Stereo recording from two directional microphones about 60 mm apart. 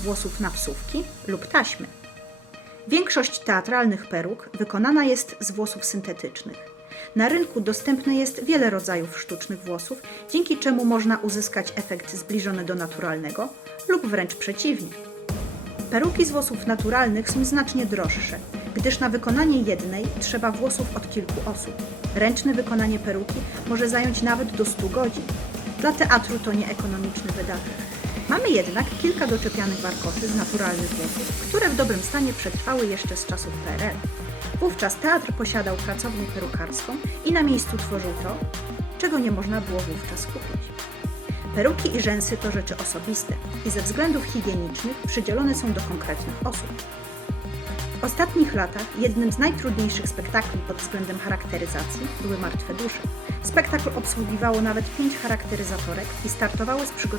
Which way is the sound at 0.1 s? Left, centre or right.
Right.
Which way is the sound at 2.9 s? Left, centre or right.
Right.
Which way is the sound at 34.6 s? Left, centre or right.
Right.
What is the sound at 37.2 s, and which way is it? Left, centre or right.
A woman's voice, right.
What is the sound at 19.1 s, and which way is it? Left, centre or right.
Speech, right.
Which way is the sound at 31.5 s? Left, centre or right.
Right.